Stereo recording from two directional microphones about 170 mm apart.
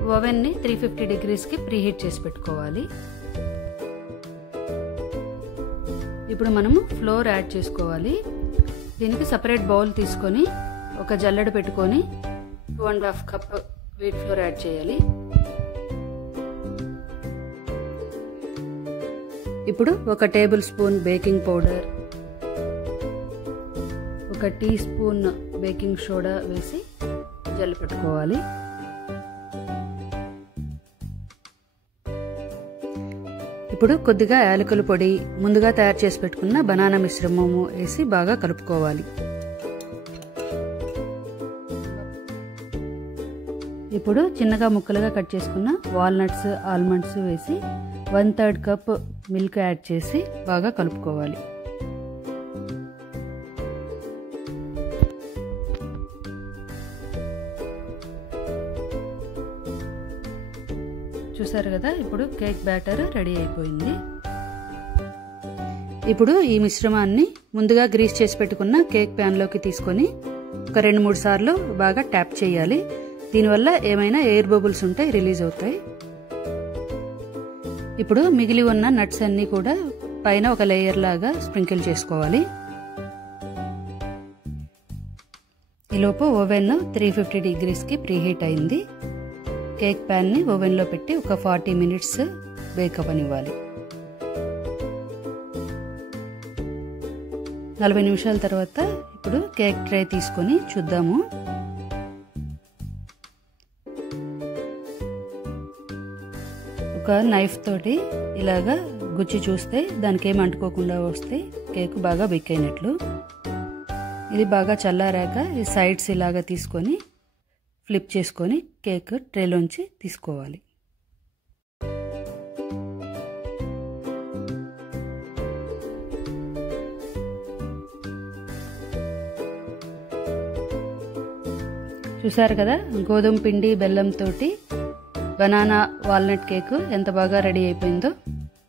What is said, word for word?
Oven ని three fifty degrees కి preheat చేసి పెట్టుకోవాలి. ఇప్పుడు మనము ఫ్లోర్ యాడ్ చేసుకోవాలి. దీనికి సపరేట్ బౌల్ తీసుకొని ఒక జల్లెడ పెట్టుకొని two and half cup wheat flour add చేయాలి. ఇప్పుడు ఒక టేబుల్ స్పూన్ బేకింగ్ పౌడర్, ఒక టీ స్పూన్ బేకింగ్ సోడా వేసి జల్లి పెట్టుకోవాలి. ఇప్పుడు కొద్దిగా యాలకుల పొడి, ముందుగా తయారు చేసి పెట్టుకున్న బనానా మిశ్రమము వేసి బాగా కలుపుకోవాలి. ఇప్పుడు చిన్నగా ముక్కలుగా కట్ చేసుకున్న వాల్నట్స్, ఆల్మండ్స్ వేసి one third cup milk add చేసి బాగా కలుపుకోవాలి. చూసారు కదా, ఇప్పుడు కేక్ బ్యాటర్ రెడీ అయిపోయింది. ఇప్పుడు ఈ మిశ్రమాన్ని ముందుగా గ్రీస్ చేసి పెట్టుకున్న కేక్ ప్యాన్ లోకి తీసుకొని ఒక రెండు మూడు సార్లు బాగా ట్యాప్ చేయాలి. దీనివల్ల ఏమైనా ఎయిర్ బబుల్స్ ఉంటే రిలీజ్ అవుతాయి. ఇప్పుడు మిగిలి ఉన్న నట్స్ అన్ని కూడా పైన ఒక లేయర్ లాగా స్ప్రింకిల్ చేసుకోవాలి. ఈలోపు ఓవెన్ త్రీ ఫిఫ్టీ డిగ్రీస్ కి ప్రీహీట్ అయింది. కేక్ ప్యాన్ ని ఓవెన్ లో పెట్టి ఒక ఫార్టీ మినిట్స్ బేక్ అవ్వనివ్వాలి. నలభై నిమిషాల తర్వాత ఇప్పుడు కేక్ ట్రే తీసుకొని చూద్దాము. ఒక నైఫ్ తోటి ఇలాగా గుచ్చి చూస్తే దానికి ఏం అంటుకోకుండా వస్తే కేక్ బాగా బేక్ అయినట్లు. ఇది బాగా చల్లారాక ఈ సైడ్స్ ఇలాగా తీసుకొని ఫ్లిప్ చేసుకొని కేక్ ట్రేలోంచి తీసుకోవాలి. చూసారు కదా, గోధుమ పిండి బెల్లం తోటి బనానా వాల్నట్ కేక్ ఎంత బాగా రెడీ అయిపోయిందో.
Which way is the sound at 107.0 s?
15° right (ahead or behind).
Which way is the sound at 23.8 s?
Centre (ahead or behind).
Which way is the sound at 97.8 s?
15° right (ahead or behind).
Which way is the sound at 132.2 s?
10° right (ahead or behind).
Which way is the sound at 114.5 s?
20° right (ahead or behind).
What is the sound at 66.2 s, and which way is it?
A woman's voice, 20° right (ahead or behind).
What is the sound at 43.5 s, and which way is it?
Speech, centre (ahead or behind).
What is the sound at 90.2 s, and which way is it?
A woman's voice, 15° right (ahead or behind).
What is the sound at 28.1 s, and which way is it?
Speech, 10° right (ahead or behind).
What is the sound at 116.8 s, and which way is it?
Speech, centre (ahead or behind).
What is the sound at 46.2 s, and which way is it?
Speech, centre (ahead or behind).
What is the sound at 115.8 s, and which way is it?
A woman's voice, 20° right (ahead or behind).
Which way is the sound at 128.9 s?
Centre (ahead or behind).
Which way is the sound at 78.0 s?
20° right (ahead or behind).